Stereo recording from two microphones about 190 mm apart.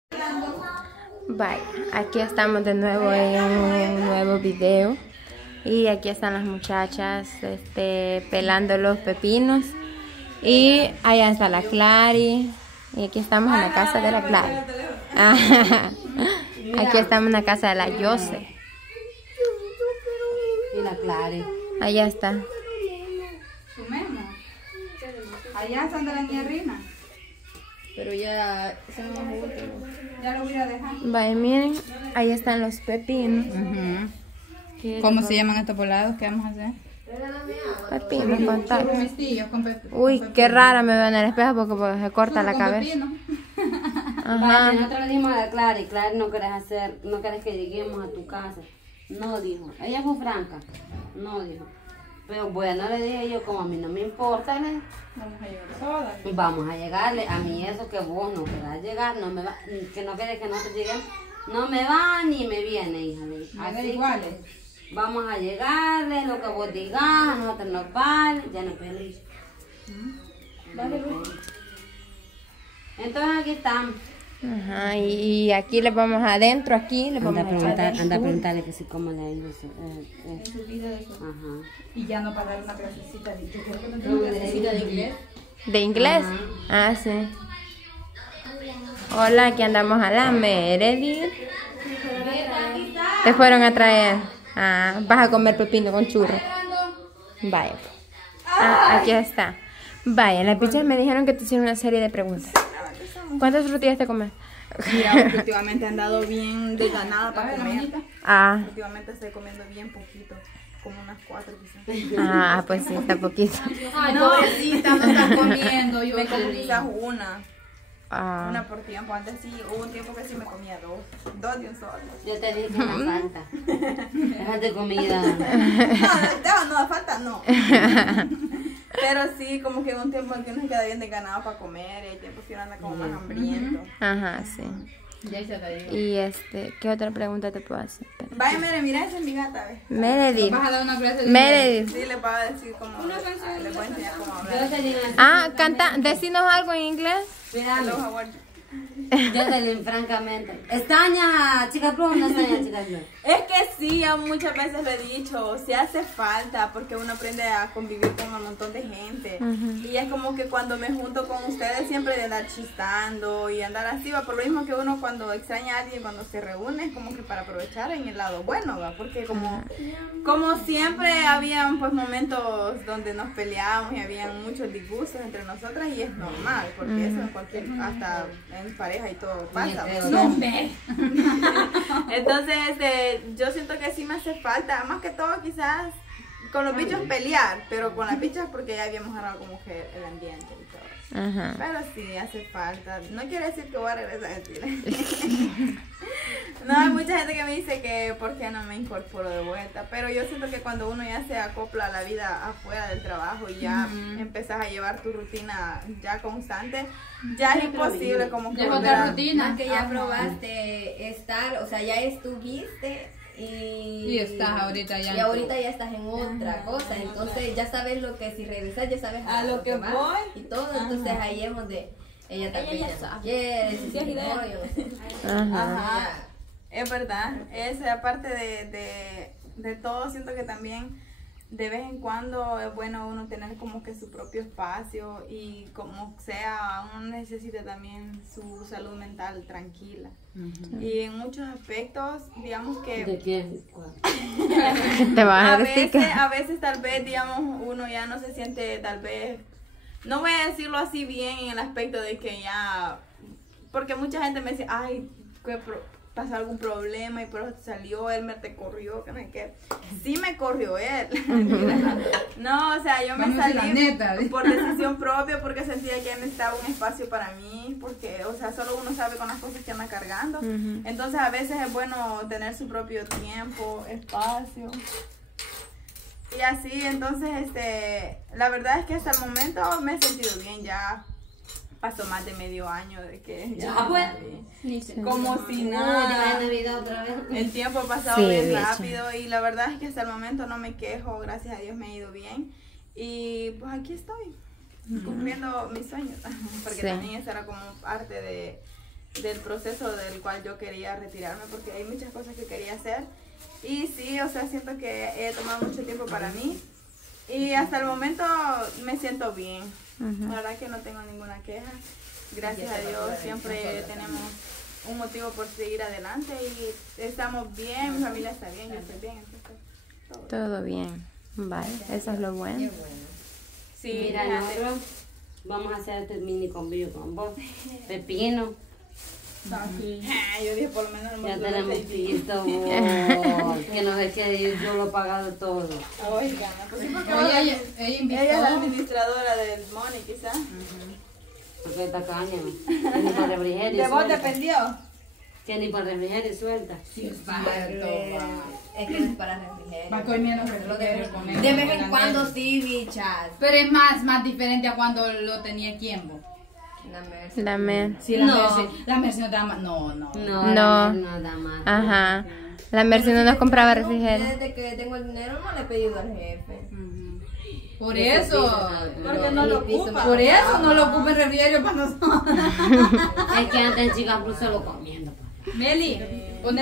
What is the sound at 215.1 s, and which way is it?
A woman's voice, 20° right (ahead or behind).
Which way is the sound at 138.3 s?
15° right (ahead or behind).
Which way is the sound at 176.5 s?
5° right (ahead or behind).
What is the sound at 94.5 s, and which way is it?
A woman's voice, 5° left (ahead or behind).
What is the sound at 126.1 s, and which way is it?
Speech, 15° right (ahead or behind).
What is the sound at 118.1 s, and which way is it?
Speech, centre (ahead or behind).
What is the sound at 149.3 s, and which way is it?
A woman's voice, 20° left (ahead or behind).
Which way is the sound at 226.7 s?
5° right (ahead or behind).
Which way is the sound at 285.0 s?
10° right (ahead or behind).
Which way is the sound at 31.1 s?
15° left (ahead or behind).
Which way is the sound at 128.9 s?
10° right (ahead or behind).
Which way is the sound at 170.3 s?
10° right (ahead or behind).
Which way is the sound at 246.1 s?
5° left (ahead or behind).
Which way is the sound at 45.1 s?
20° right (ahead or behind).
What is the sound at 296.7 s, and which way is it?
Speech, centre (ahead or behind).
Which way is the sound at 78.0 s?
55° right (ahead or behind).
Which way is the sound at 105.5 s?
40° right (ahead or behind).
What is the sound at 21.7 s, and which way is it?
A woman's voice, 20° right (ahead or behind).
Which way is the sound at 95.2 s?
25° right (ahead or behind).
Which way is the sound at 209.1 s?
65° left (ahead or behind).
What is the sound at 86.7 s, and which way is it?
A woman's voice, 20° right (ahead or behind).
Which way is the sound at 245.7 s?
15° right (ahead or behind).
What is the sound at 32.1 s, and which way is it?
A woman's voice, 15° right (ahead or behind).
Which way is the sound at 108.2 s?
10° right (ahead or behind).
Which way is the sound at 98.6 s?
Centre (ahead or behind).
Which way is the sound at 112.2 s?
5° right (ahead or behind).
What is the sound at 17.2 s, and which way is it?
A woman's voice, 10° right (ahead or behind).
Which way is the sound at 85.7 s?
5° left (ahead or behind).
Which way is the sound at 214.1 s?
50° left (ahead or behind).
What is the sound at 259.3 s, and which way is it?
Speech, 5° left (ahead or behind).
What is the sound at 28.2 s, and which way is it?
Speech, 35° left (ahead or behind).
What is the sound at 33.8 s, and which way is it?
A woman's voice, 45° left (ahead or behind).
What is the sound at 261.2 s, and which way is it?
A woman's voice, 10° right (ahead or behind).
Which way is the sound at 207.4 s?
10° right (ahead or behind).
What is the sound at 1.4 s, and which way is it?
A woman's voice, 5° left (ahead or behind).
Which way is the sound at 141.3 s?
10° right (ahead or behind).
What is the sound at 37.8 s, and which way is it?
A woman's voice, 15° right (ahead or behind).